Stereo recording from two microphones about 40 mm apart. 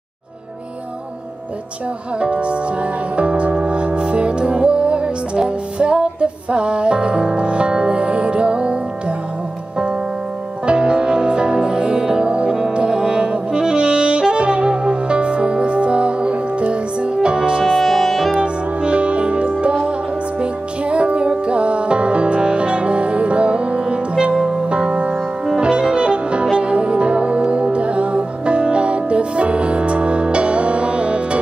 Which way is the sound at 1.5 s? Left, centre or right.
Right.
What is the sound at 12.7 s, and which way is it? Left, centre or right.
Saxophone, right.